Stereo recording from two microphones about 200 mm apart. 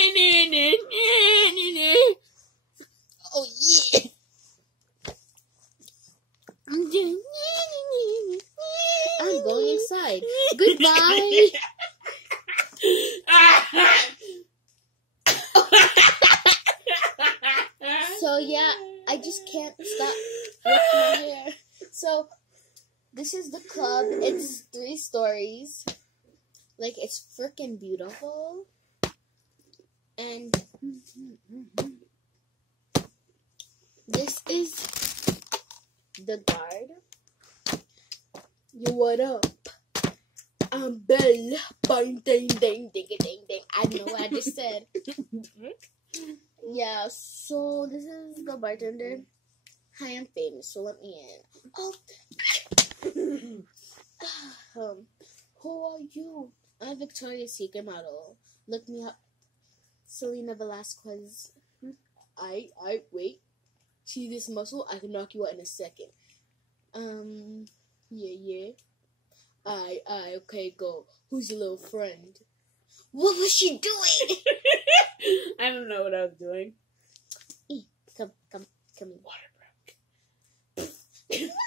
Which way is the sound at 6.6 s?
25° left (ahead or behind).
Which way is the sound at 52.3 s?
25° left (ahead or behind).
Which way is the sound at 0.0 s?
30° left (ahead or behind).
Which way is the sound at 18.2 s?
25° left (ahead or behind).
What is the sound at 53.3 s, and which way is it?
Speech, 25° left (ahead or behind).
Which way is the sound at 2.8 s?
20° left (ahead or behind).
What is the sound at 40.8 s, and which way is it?
Speech, 20° left (ahead or behind).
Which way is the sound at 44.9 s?
35° left (ahead or behind).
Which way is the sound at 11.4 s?
30° left (ahead or behind).